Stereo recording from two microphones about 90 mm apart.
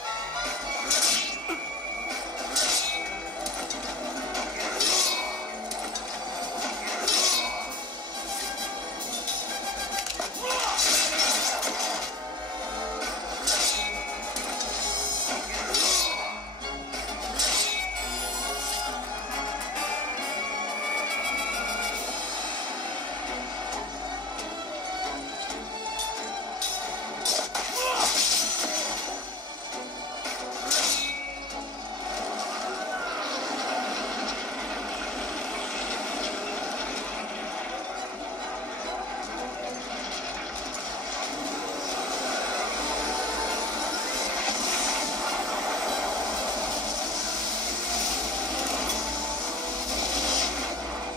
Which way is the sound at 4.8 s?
40° right (ahead or behind).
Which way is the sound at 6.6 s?
5° left (ahead or behind).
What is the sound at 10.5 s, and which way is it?
Music, 5° left (ahead or behind).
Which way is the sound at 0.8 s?
10° left (ahead or behind).